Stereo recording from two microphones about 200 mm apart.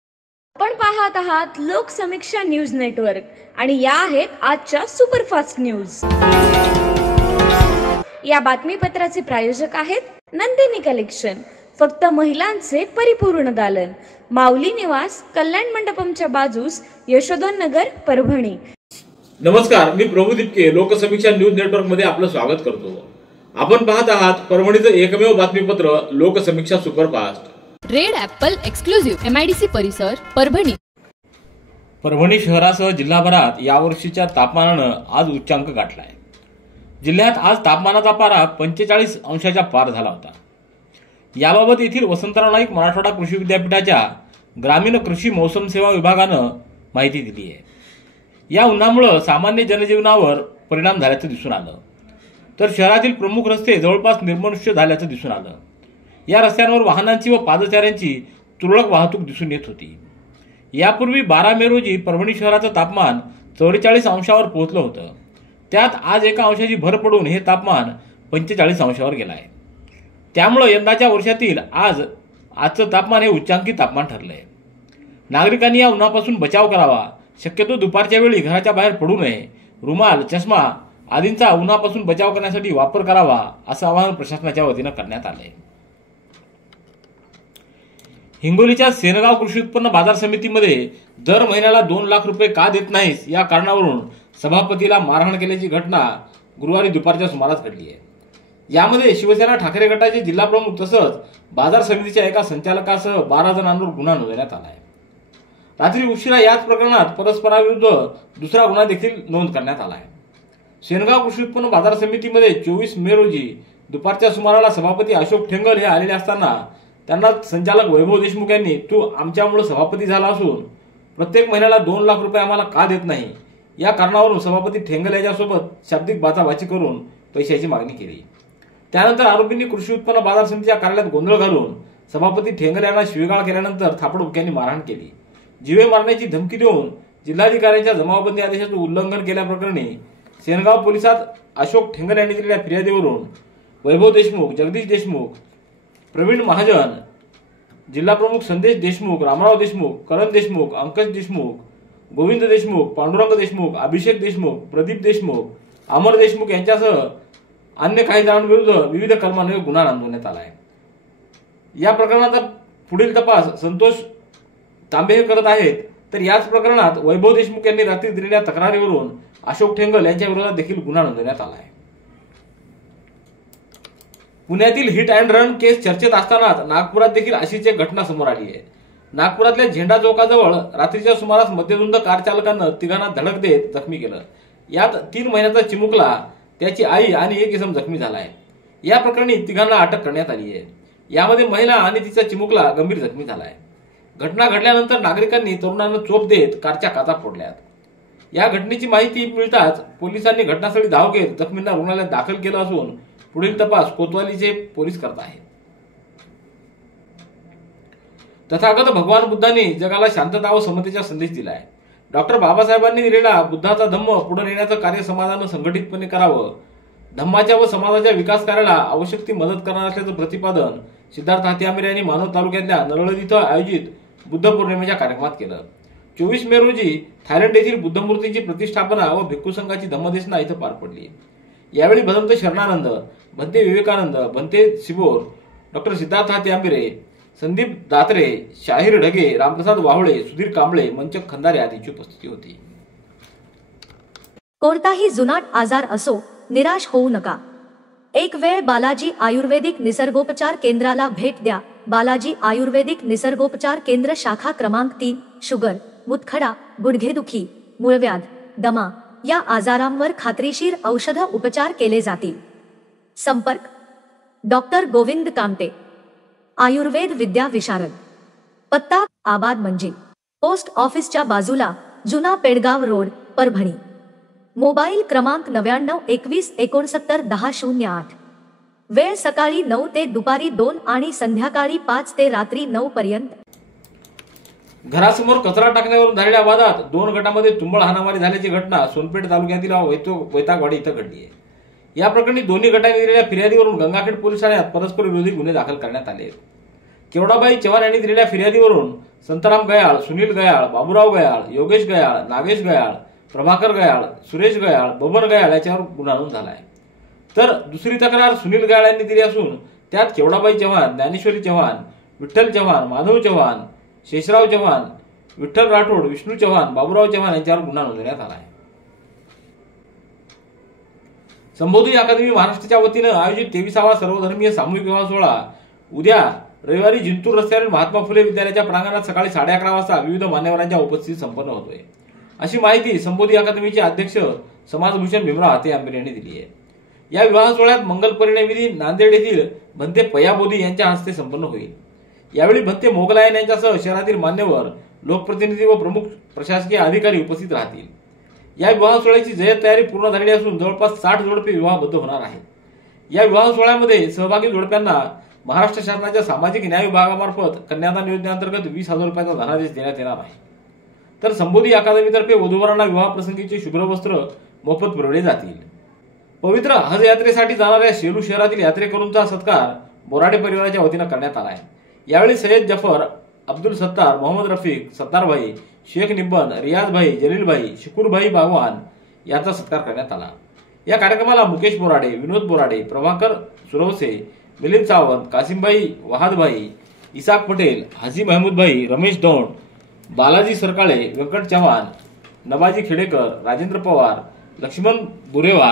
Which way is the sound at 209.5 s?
55° left (ahead or behind).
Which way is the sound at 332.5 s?
55° left (ahead or behind).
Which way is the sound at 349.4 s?
55° left (ahead or behind).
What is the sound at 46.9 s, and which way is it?
A man's voice, 50° left (ahead or behind).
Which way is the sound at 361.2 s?
50° left (ahead or behind).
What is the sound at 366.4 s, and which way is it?
A man's voice, 55° left (ahead or behind).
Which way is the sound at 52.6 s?
50° left (ahead or behind).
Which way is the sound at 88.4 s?
45° left (ahead or behind).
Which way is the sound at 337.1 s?
55° left (ahead or behind).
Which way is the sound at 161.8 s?
50° left (ahead or behind).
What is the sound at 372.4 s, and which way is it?
A man's voice, 55° left (ahead or behind).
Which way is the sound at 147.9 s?
55° left (ahead or behind).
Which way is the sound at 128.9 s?
50° left (ahead or behind).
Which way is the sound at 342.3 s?
55° left (ahead or behind).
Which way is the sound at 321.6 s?
50° left (ahead or behind).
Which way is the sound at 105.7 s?
55° left (ahead or behind).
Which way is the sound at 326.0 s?
55° left (ahead or behind).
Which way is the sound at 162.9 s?
50° left (ahead or behind).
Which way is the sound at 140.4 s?
50° left (ahead or behind).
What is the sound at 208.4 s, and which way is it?
Speech, 55° left (ahead or behind).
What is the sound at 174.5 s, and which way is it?
A man's voice, 50° left (ahead or behind).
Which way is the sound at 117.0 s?
50° left (ahead or behind).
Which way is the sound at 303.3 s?
55° left (ahead or behind).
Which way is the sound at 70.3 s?
50° left (ahead or behind).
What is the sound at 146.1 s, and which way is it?
A man's voice, 55° left (ahead or behind).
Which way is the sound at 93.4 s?
50° left (ahead or behind).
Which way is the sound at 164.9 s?
50° left (ahead or behind).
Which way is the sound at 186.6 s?
55° left (ahead or behind).